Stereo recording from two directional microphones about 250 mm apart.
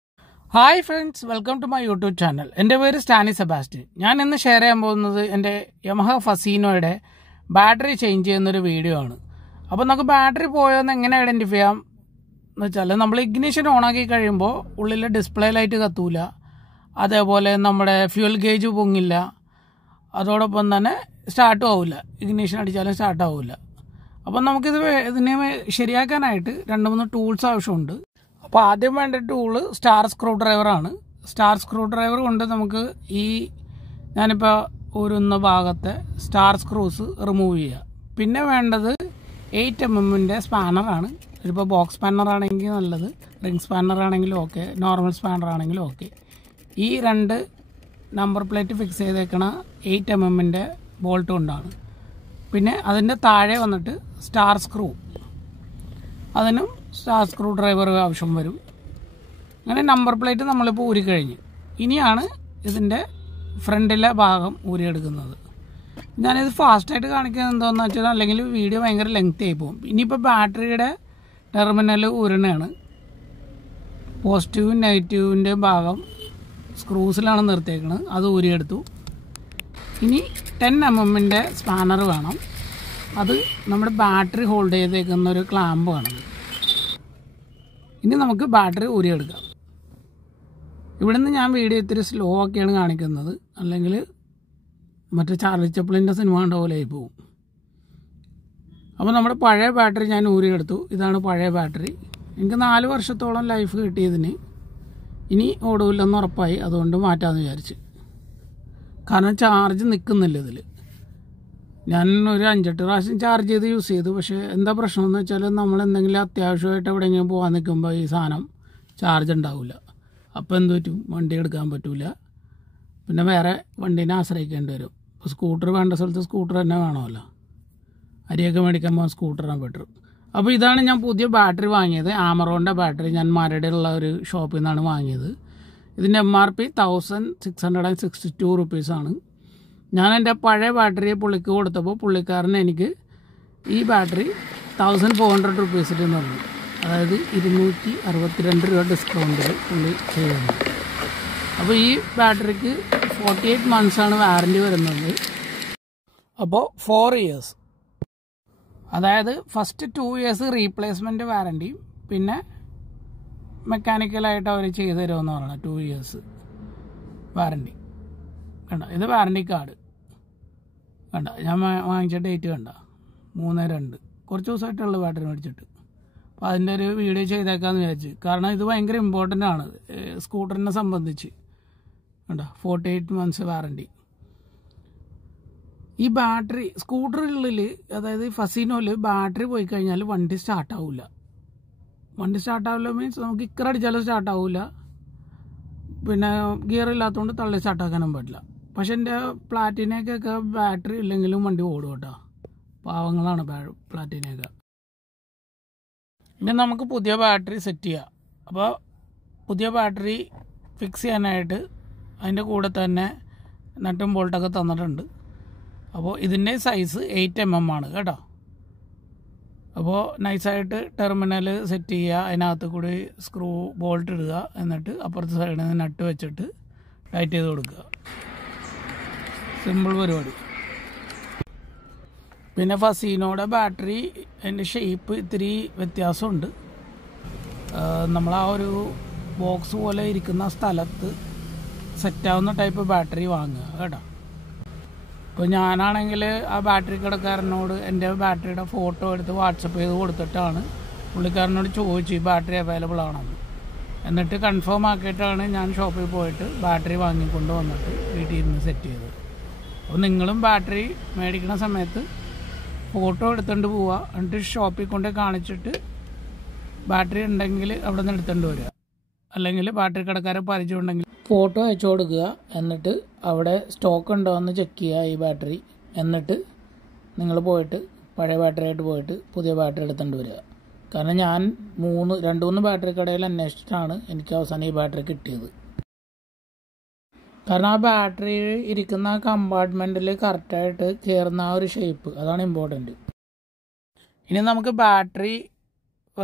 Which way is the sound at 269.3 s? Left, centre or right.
Centre.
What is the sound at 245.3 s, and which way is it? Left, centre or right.
A man's voice, centre.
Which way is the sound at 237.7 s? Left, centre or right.
Centre.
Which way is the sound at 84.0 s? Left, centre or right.
Centre.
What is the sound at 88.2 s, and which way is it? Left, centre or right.
Speech, centre.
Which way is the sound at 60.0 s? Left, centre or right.
Centre.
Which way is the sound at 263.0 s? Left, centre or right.
Centre.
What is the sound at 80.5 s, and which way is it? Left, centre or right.
Speech, centre.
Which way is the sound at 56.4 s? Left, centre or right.
Centre.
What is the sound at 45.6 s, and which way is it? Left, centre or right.
A woman's voice, centre.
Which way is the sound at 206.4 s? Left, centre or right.
Centre.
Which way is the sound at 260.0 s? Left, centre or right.
Centre.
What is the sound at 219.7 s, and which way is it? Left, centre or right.
Speech, centre.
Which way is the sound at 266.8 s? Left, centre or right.
Centre.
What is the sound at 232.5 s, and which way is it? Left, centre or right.
A man's voice, centre.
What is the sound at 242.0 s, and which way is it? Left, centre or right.
A man's voice, centre.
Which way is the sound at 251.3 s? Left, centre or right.
Centre.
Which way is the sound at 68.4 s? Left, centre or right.
Centre.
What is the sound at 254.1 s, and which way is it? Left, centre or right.
Speech, centre.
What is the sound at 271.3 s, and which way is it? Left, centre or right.
Speech, centre.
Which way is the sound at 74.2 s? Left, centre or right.
Centre.